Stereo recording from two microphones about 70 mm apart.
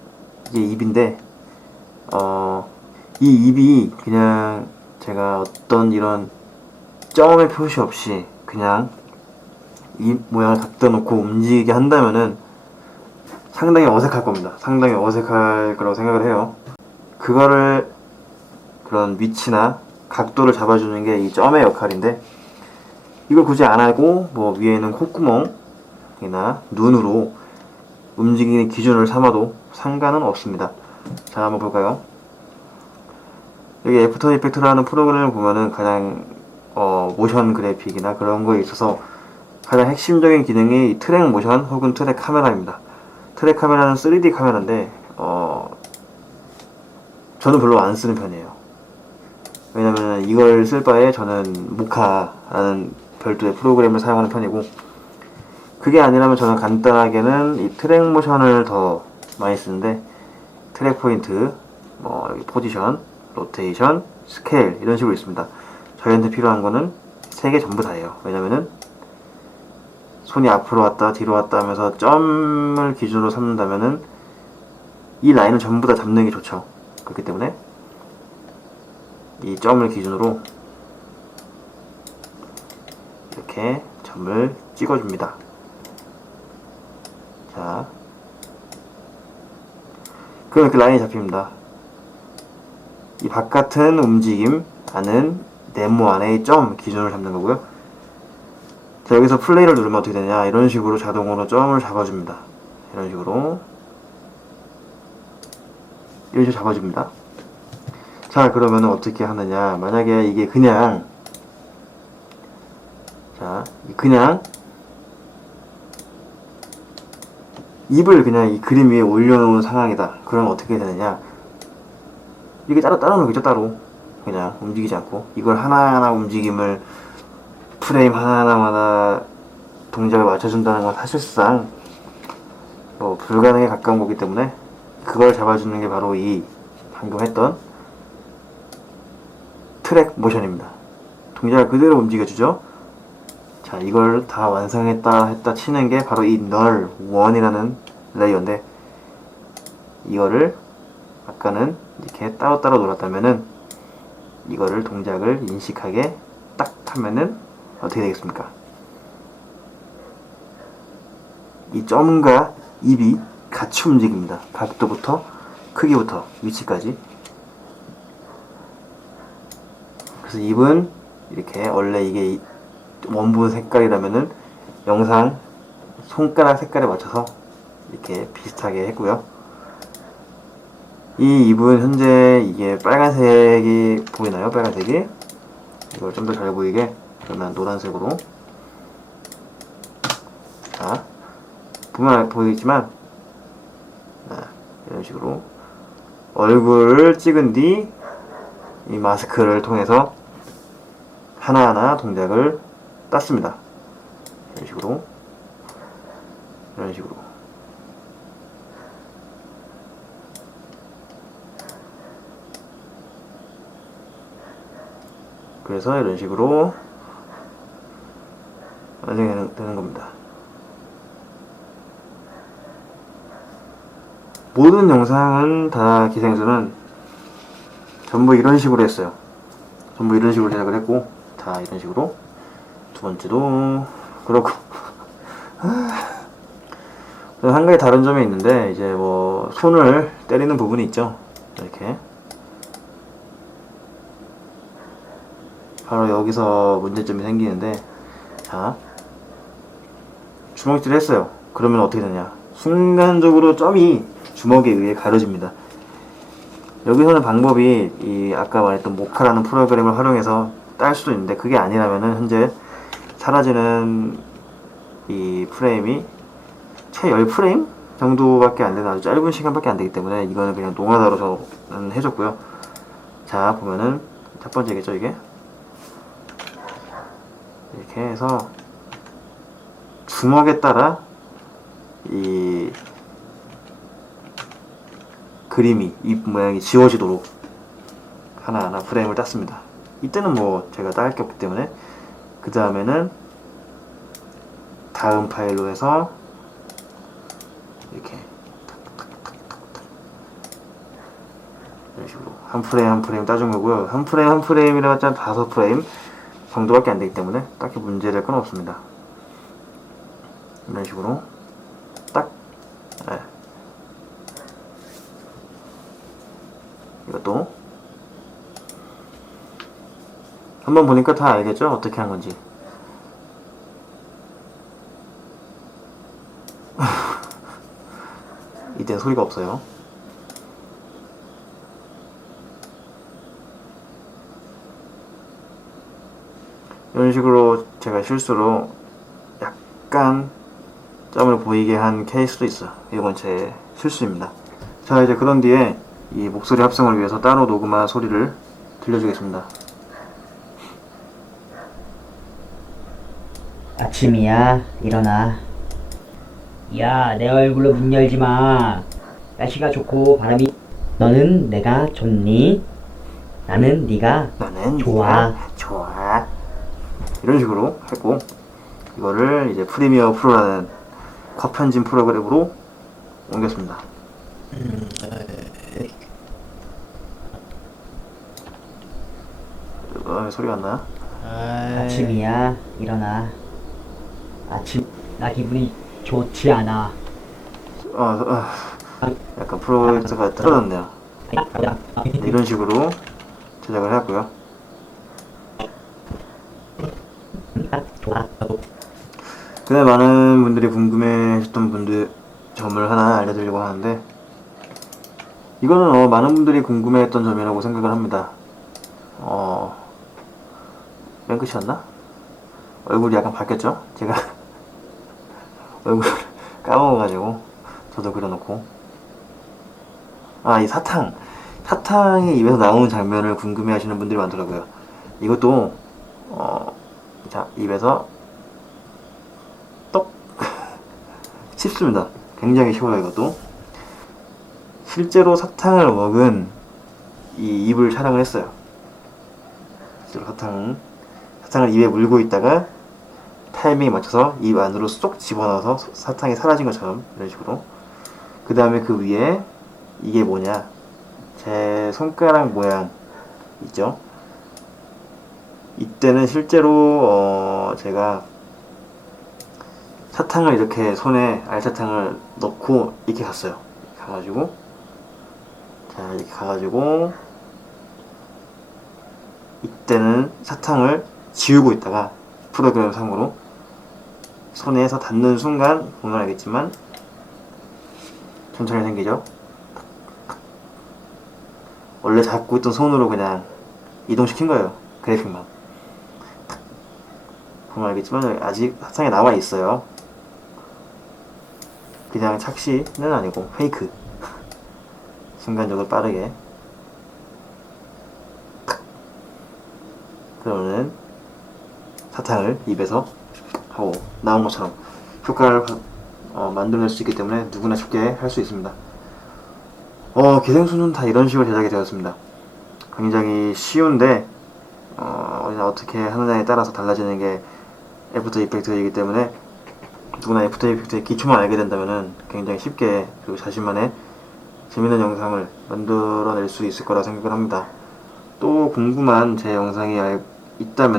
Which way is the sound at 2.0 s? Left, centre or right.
Centre.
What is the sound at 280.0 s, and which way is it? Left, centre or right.
Speech, centre.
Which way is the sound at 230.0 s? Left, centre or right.
Centre.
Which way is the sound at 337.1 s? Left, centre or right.
Centre.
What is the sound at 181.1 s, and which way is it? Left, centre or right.
Speech, centre.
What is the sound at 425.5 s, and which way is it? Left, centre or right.
Speech, centre.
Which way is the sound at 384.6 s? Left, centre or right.
Centre.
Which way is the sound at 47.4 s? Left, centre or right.
Centre.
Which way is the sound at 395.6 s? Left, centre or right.
Centre.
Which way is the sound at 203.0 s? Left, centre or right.
Centre.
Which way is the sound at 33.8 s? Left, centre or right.
Centre.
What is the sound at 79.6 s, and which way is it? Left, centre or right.
Speech, centre.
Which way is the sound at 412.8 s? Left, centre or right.
Centre.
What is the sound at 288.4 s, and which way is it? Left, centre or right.
Speech, centre.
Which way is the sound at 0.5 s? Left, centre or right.
Centre.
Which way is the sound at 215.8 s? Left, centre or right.
Centre.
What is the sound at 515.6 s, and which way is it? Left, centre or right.
Speech, centre.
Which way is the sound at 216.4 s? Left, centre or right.
Centre.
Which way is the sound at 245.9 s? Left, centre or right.
Centre.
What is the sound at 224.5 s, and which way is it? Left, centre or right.
Mantra, centre.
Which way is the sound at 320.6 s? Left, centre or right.
Centre.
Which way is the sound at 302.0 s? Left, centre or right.
Centre.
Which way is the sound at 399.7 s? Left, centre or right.
Centre.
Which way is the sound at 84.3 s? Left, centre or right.
Centre.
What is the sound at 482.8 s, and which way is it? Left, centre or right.
Speech, centre.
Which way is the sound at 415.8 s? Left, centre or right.
Centre.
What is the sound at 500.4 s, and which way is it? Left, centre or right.
Speech, centre.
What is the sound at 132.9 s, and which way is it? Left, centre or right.
Speech, centre.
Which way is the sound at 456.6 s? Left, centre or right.
Centre.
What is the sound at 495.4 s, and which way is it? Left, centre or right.
Speech, centre.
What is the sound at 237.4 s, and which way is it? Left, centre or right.
Speech, centre.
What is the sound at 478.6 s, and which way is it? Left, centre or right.
Speech, centre.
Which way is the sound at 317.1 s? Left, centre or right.
Centre.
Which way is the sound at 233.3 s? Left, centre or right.
Centre.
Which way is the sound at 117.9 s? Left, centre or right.
Centre.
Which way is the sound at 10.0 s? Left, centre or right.
Centre.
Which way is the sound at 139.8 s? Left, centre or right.
Centre.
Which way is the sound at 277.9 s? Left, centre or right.
Centre.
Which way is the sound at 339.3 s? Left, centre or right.
Centre.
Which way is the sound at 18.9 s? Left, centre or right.
Centre.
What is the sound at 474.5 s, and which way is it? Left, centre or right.
Speech, centre.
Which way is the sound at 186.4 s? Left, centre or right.
Centre.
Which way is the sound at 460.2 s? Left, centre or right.
Centre.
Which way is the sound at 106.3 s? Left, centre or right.
Centre.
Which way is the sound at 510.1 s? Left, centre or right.
Centre.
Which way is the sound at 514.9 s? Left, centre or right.
Centre.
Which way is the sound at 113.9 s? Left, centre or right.
Centre.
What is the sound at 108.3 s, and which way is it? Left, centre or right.
Speech, centre.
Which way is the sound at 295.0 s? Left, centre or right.
Centre.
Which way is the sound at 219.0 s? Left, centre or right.
Centre.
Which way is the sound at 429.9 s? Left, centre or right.
Centre.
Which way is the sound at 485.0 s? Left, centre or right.
Centre.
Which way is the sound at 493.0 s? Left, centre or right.
Centre.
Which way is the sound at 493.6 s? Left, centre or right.
Centre.